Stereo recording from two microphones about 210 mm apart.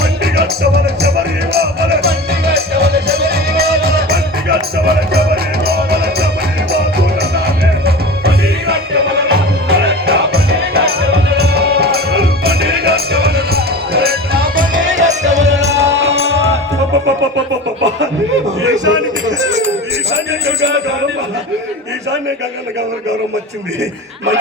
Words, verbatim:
ఈశాన్య గంగ గౌరవం వచ్చింది.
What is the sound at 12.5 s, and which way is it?
Music, 50° right (ahead or behind).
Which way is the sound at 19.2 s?
35° right (ahead or behind).